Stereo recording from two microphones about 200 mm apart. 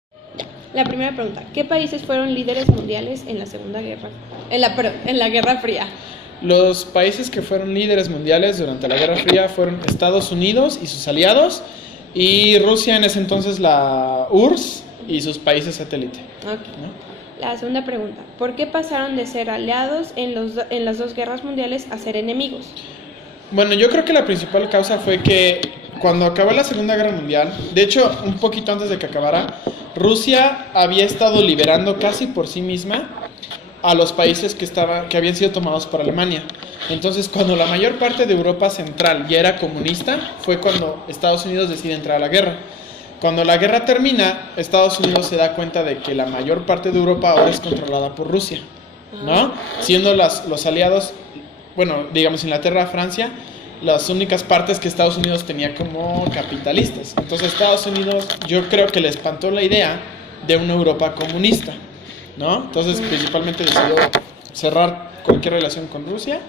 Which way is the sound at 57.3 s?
25° left (ahead or behind).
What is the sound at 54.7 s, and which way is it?
Speech, 25° left (ahead or behind).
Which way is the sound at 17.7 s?
25° right (ahead or behind).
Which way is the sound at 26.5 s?
30° left (ahead or behind).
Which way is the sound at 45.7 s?
40° left (ahead or behind).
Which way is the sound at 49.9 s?
30° left (ahead or behind).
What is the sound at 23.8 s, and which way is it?
A man's voice, 40° left (ahead or behind).